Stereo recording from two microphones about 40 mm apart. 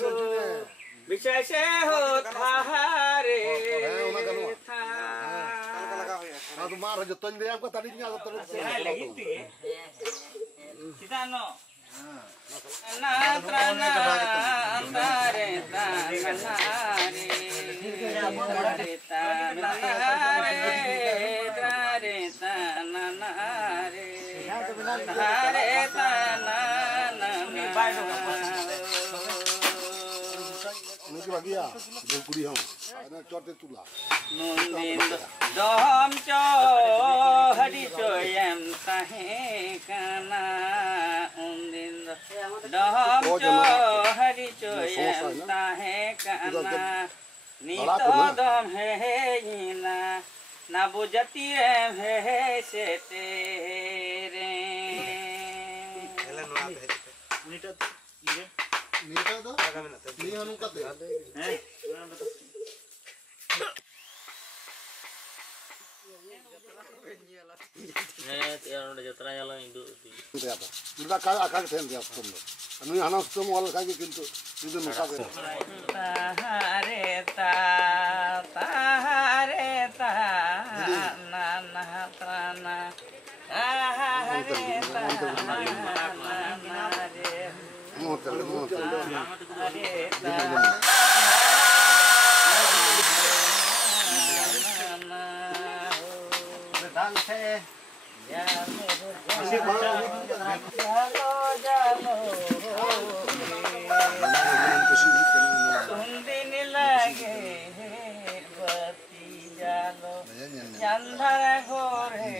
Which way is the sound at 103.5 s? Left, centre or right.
Centre.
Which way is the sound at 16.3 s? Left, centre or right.
Centre.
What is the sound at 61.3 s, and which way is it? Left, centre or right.
Speech, centre.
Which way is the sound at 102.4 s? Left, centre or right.
Left.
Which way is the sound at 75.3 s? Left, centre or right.
Centre.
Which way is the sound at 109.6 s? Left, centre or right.
Centre.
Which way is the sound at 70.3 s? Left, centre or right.
Centre.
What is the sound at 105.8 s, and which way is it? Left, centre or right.
Music, centre.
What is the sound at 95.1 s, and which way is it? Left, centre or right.
Music, centre.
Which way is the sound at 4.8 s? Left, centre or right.
Left.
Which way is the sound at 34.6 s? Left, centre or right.
Centre.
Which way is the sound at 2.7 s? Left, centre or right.
Left.